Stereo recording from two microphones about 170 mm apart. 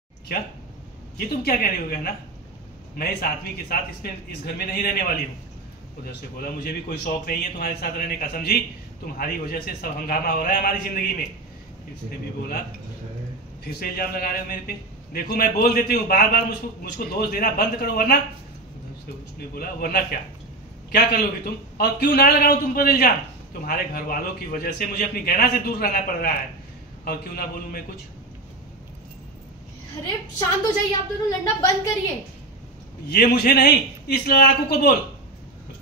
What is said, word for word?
क्या ये तुम क्या कह रही हो गहना? मैं इस आदमी के साथ इसमें इस घर में नहीं रहने वाली हूँ। उधर से बोला मुझे भी कोई शौक नहीं है तुम्हारे साथ रहने का, समझी? तुम्हारी वजह से सब हंगामा हो रहा है हमारी जिंदगी में। इसने भी बोला फिर से इल्जाम लगा रहे हो मेरे पे। देखो मैं बोल देती हूँ, बार बार मुझको मुझको दोष देना बंद करो वरना। उधर से उसने बोला वरना क्या क्या कर लोगी तुम? और क्यों ना लगाऊं तुम पर इल्जाम? तुम्हारे घर वालों की वजह से मुझे अपनी गहना से दूर रहना पड़ रहा है। और क्यों ना बोलूं मैं कुछ? अरे शांत हो जाइए, आप दोनों लड़ना बंद करिए। ये मुझे नहीं, इस लड़ाकू को बोल।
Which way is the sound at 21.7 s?
70° left (ahead or behind).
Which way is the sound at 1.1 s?
60° left (ahead or behind).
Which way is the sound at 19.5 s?
60° left (ahead or behind).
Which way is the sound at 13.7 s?
60° left (ahead or behind).